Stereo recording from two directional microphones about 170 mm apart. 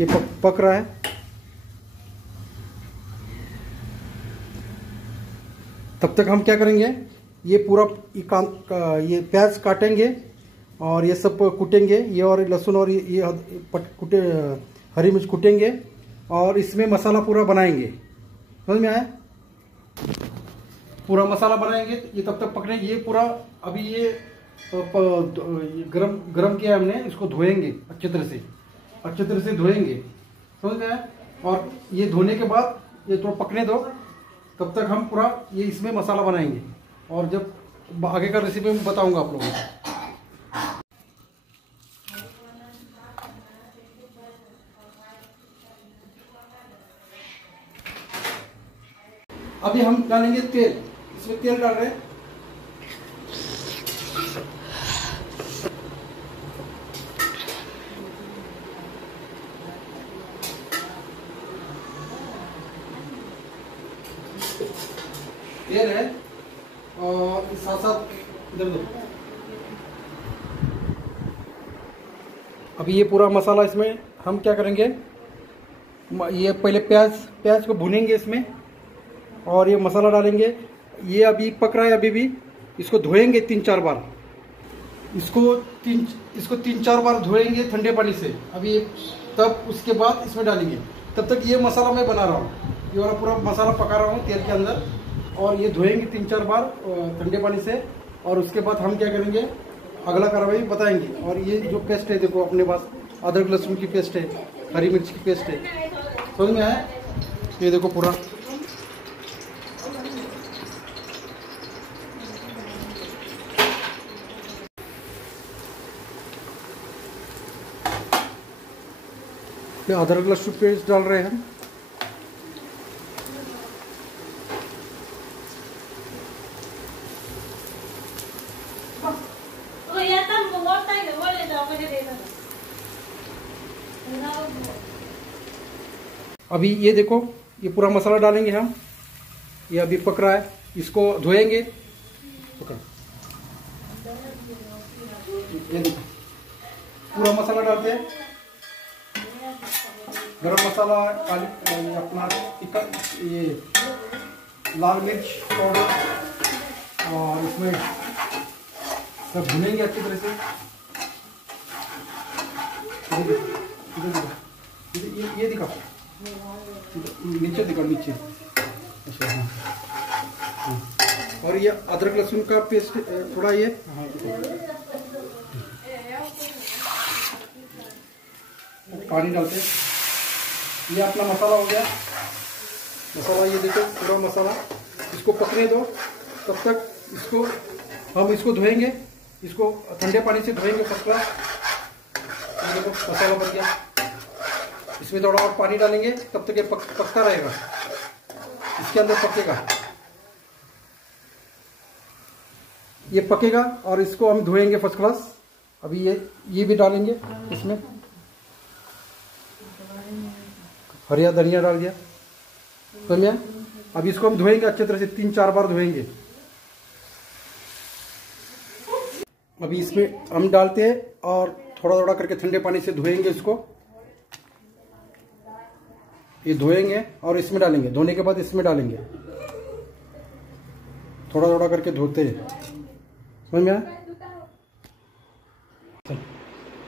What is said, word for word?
ये पक, पक रहा है। तब तक हम क्या करेंगे, ये पूरा ये प्याज काटेंगे और ये सब कूटेंगे, ये और लहसुन और ये, ये कुटे हरी मिर्च कूटेंगे और इसमें मसाला पूरा बनाएंगे। समझ में आया? पूरा मसाला बनाएंगे। ये तब तक पकने, ये पूरा अभी ये गरम गरम किया हमने, इसको धोएंगे अच्छे तरह से, अच्छे तरह से धोएंगे। समझ में आया? और ये धोने के बाद ये थोड़ा पकने दो, तब तक हम पूरा ये इसमें मसाला बनाएंगे और जब आगे का रेसिपी में बताऊंगा आप लोगों को। अभी हम डालेंगे तेल, इसमें तेल डाल रहे हैं। तेल है और साथ साथ इधर दो। अभी ये पूरा मसाला इसमें हम क्या करेंगे, ये पहले प्याज प्याज को भूनेंगे इसमें और ये मसाला डालेंगे। ये अभी पक रहा है, अभी भी इसको धोएंगे तीन चार बार, इसको तीन इसको तीन चार बार धोएंगे ठंडे पानी से अभी, तब उसके बाद इसमें डालेंगे। तब तक ये मसाला मैं बना रहा हूँ, ये वाला पूरा मसाला पका रहा हूँ तेल के अंदर और ये धोएंगे तीन चार बार ठंडे पानी से और उसके बाद हम क्या करेंगे, अगला कार्रवाई बताएंगे। और ये जो पेस्ट है देखो अपने पास, अदरक लहसुन की पेस्ट है, हरी मिर्च की पेस्ट है। समझ में आया? ये देखो पूरा अदरक लहसुन पेस्ट डाल रहे हैं हम। अभी ये देखो ये पूरा मसाला डालेंगे हम, ये अभी पक रहा है, इसको धोएंगे। ये देखो पूरा मसाला डालते हैं, गरम मसाला, काली अपना चिकन, ये लाल मिर्च पाउडर और इसमें सब भुनेंगे अच्छी तरह से। ये ये दिखा, नीचे दिखा, नीचे। अच्छा हाँ, हाँ। और ये अदरक लहसुन का पेस्ट थोड़ा ये, हाँ पानी डालते हैं। ये अपना मसाला हो गया, मसाला ये देखो पूरा मसाला, इसको पकने दो तब तक। इसको हम इसको धोएंगे, इसको ठंडे पानी से धोएंगे फर्स्ट क्लास। ये देखो मसाला बन गया, इसमें थोड़ा और पानी डालेंगे तब तक ये पक, पकता रहेगा, इसके अंदर पकेगा, ये पकेगा और इसको हम धोएंगे फर्स्ट क्लास। अभी ये ये भी डालेंगे इसमें, हरिया धनिया डाल दिया, समझिए। अब इसको हम धोएंगे अच्छी तरह से, तीन चार बार धोएंगे। अभी इसमें हम डालते हैं और थोड़ा थोड़ा करके ठंडे पानी से धोएंगे इसको। ये धोएंगे और इसमें डालेंगे, धोने के बाद इसमें डालेंगे, थोड़ा थोड़ा करके धोते हैं, समझ में आया?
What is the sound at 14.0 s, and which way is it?
Speech, 15° right (ahead or behind).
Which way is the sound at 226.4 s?
15° left (ahead or behind).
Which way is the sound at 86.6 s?
Centre (ahead or behind).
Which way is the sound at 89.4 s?
Centre (ahead or behind).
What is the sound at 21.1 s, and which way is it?
Speech, 10° right (ahead or behind).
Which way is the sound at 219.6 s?
20° left (ahead or behind).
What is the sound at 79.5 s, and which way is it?
Speech, centre (ahead or behind).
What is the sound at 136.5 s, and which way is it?
Speech, 10° left (ahead or behind).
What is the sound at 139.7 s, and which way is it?
Speech, 10° left (ahead or behind).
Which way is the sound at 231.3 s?
20° left (ahead or behind).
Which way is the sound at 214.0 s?
15° left (ahead or behind).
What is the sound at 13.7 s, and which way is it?
Speech, 5° right (ahead or behind).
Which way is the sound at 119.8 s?
20° left (ahead or behind).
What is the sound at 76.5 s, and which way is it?
Speech, centre (ahead or behind).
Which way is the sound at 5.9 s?
20° right (ahead or behind).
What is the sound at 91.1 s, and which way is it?
A man's voice, 15° right (ahead or behind).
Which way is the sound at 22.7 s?
10° right (ahead or behind).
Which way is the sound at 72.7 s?
5° left (ahead or behind).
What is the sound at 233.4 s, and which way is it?
Speech, 20° left (ahead or behind).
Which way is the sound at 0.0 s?
15° right (ahead or behind).